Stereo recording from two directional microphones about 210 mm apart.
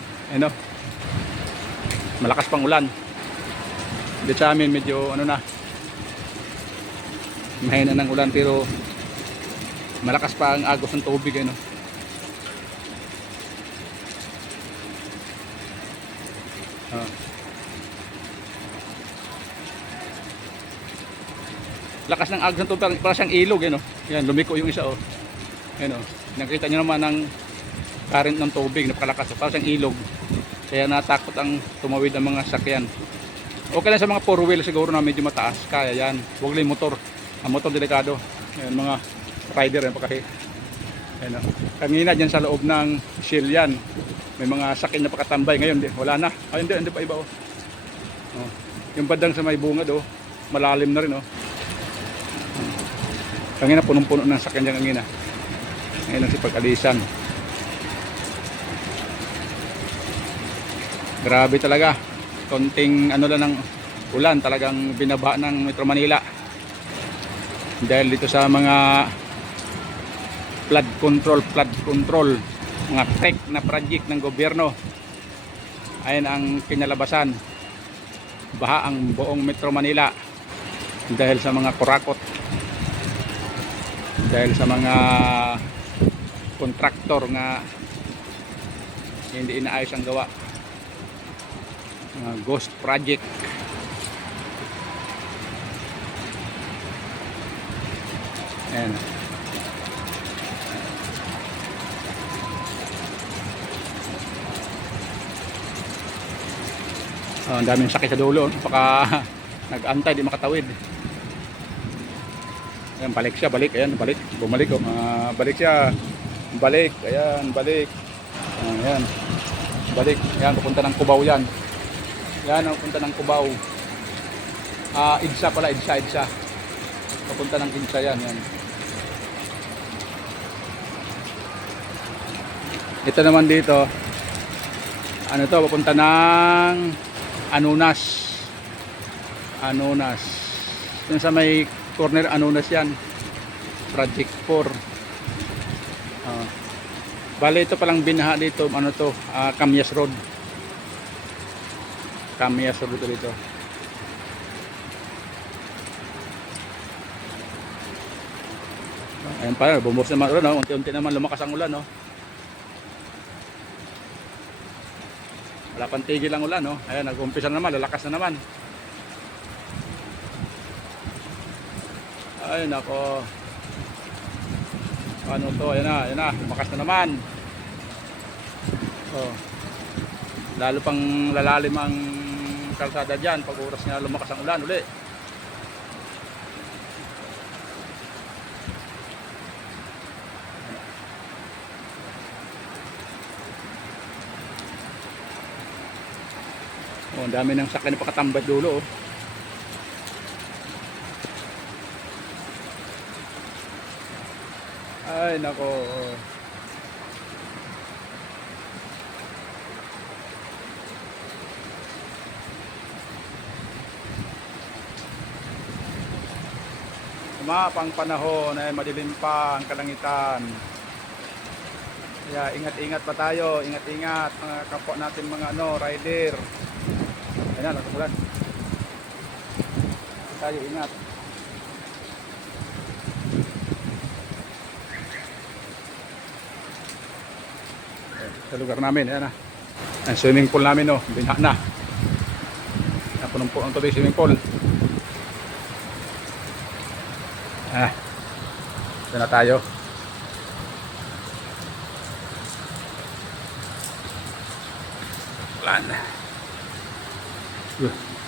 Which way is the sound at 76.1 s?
5° left (ahead or behind).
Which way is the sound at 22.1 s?
5° right (ahead or behind).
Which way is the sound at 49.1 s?
10° left (ahead or behind).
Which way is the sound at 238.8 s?
10° left (ahead or behind).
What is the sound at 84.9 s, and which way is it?
Speech, 5° left (ahead or behind).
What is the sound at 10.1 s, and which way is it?
Speech, 10° right (ahead or behind).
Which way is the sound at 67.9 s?
5° left (ahead or behind).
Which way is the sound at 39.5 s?
Centre (ahead or behind).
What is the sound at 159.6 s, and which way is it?
Speech, 5° left (ahead or behind).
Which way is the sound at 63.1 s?
5° left (ahead or behind).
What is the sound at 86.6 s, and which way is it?
Speech, 10° left (ahead or behind).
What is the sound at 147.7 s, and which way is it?
Speech, 10° left (ahead or behind).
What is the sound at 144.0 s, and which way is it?
Speech, centre (ahead or behind).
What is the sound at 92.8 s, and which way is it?
Speech, 5° right (ahead or behind).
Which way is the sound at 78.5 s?
5° left (ahead or behind).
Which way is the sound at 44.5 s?
10° left (ahead or behind).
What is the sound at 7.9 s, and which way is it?
Speech, 20° right (ahead or behind).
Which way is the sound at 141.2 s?
10° left (ahead or behind).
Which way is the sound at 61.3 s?
5° left (ahead or behind).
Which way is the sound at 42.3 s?
10° left (ahead or behind).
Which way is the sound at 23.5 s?
Centre (ahead or behind).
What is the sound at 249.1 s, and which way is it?
Speech, 5° left (ahead or behind).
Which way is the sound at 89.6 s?
5° left (ahead or behind).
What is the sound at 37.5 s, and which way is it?
Speech, centre (ahead or behind).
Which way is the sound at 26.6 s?
5° left (ahead or behind).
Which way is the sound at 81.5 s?
5° left (ahead or behind).